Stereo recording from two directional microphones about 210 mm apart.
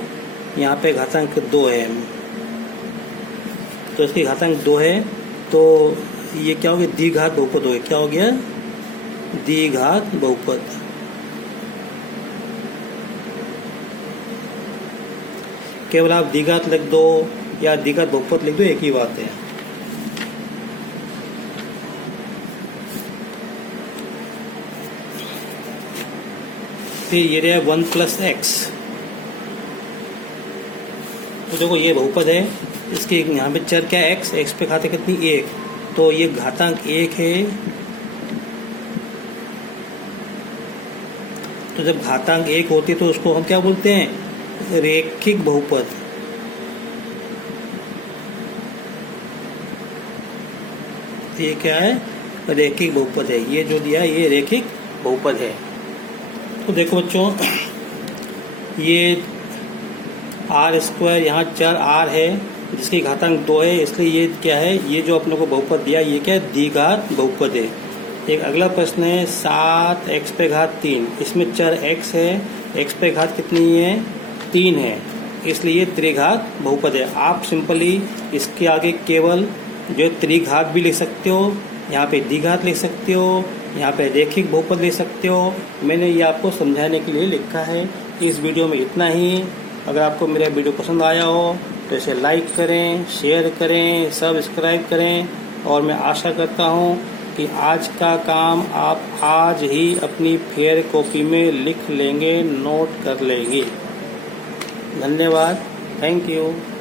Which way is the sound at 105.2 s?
20° left (ahead or behind).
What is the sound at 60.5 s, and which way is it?
Speech, 35° left (ahead or behind).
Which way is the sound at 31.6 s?
30° left (ahead or behind).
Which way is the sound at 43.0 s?
45° left (ahead or behind).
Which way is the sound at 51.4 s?
45° left (ahead or behind).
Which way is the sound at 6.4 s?
45° left (ahead or behind).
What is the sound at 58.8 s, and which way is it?
Speech, 40° left (ahead or behind).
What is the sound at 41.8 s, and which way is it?
Speech, 40° left (ahead or behind).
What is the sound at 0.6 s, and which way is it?
A man's voice, 50° left (ahead or behind).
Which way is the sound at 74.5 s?
25° left (ahead or behind).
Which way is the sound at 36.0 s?
40° left (ahead or behind).